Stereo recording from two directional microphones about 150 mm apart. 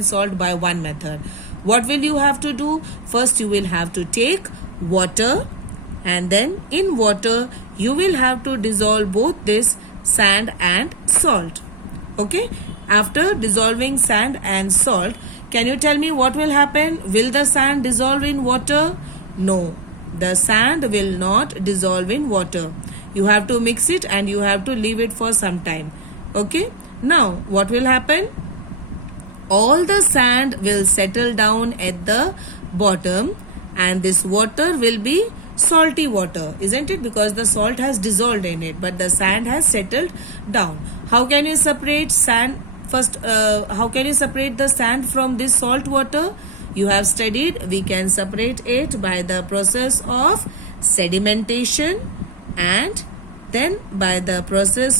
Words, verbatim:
solved by one method. What will you have to do? First you will have to take water, and then in water you will have to dissolve both this sand and salt. Okay, after dissolving sand and salt, can you tell me what will happen? Will the sand dissolve in water? No, the sand will not dissolve in water. You have to mix it and you have to leave it for some time. Okay, now what will happen? All the sand will settle down at the bottom, and this water will be salty water, isn't it? Because the salt has dissolved in it, but the sand has settled down. How can you separate sand? First, uh, how can you separate the sand from this salt water? You have studied, we can separate it by the process of sedimentation and then by the process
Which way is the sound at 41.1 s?
50° right (ahead or behind).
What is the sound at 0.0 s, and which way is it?
A woman's voice, 45° right (ahead or behind).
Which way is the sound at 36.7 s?
45° right (ahead or behind).